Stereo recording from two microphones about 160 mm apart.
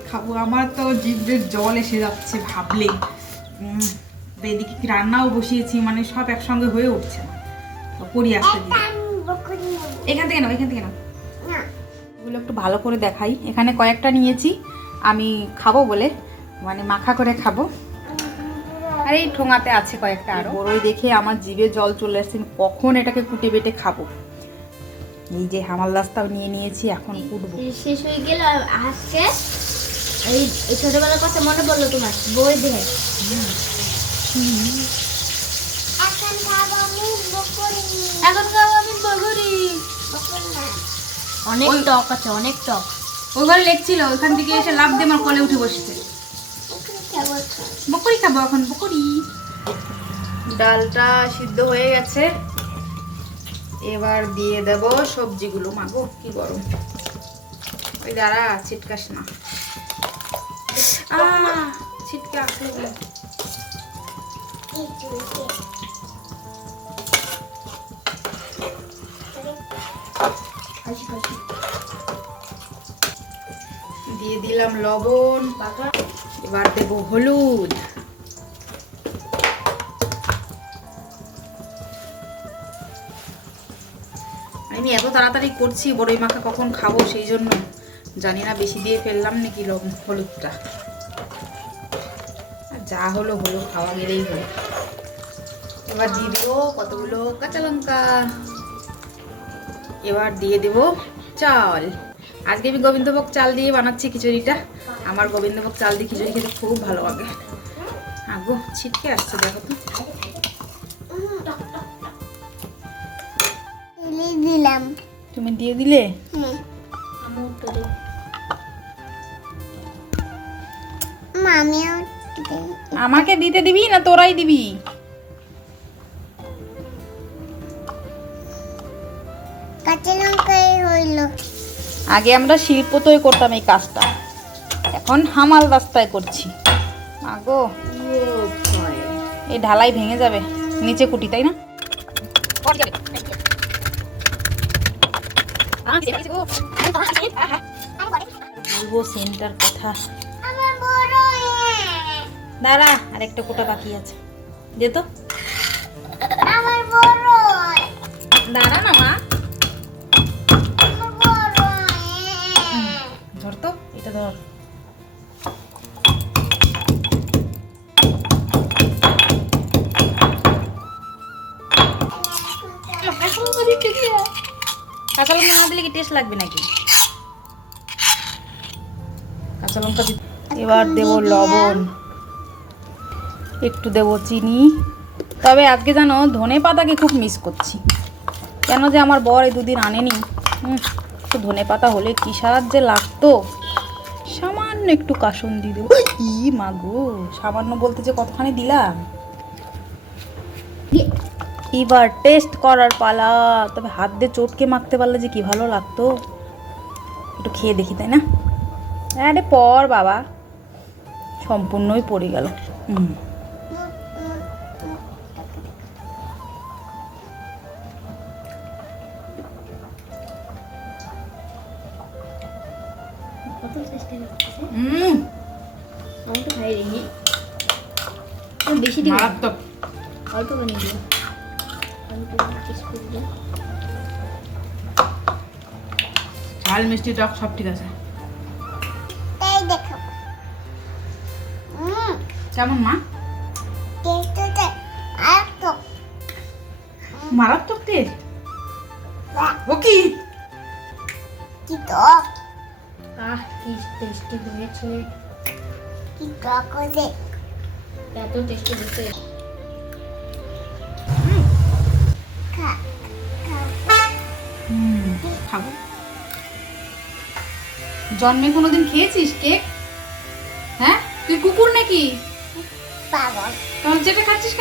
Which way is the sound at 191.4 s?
10° right (ahead or behind).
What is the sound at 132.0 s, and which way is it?
A woman's voice, 10° right (ahead or behind).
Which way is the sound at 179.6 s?
50° left (ahead or behind).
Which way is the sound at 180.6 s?
Centre (ahead or behind).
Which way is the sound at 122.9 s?
15° right (ahead or behind).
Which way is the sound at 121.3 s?
85° left.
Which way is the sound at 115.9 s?
15° right (ahead or behind).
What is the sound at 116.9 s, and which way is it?
Music, centre (ahead or behind).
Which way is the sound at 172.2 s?
15° left (ahead or behind).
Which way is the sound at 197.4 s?
15° right (ahead or behind).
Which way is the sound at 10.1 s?
Centre (ahead or behind).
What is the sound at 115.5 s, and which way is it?
Speech, 35° right (ahead or behind).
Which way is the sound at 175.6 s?
50° left (ahead or behind).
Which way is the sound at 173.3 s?
10° left (ahead or behind).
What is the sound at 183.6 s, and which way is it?
Speech, 10° right (ahead or behind).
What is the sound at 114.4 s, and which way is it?
Music, 70° left (ahead or behind).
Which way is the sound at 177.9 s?
5° left (ahead or behind).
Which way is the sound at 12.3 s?
10° left (ahead or behind).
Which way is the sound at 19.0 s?
10° left (ahead or behind).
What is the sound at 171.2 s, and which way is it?
Music, centre (ahead or behind).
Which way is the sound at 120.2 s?
Centre (ahead or behind).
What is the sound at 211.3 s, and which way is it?
Speech, 10° right (ahead or behind).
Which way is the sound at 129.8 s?
70° left (ahead or behind).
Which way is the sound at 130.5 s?
90° left.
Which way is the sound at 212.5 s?
Centre (ahead or behind).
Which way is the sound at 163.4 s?
30° left (ahead or behind).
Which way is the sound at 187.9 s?
5° left (ahead or behind).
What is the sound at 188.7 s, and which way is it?
Speech, 10° right (ahead or behind).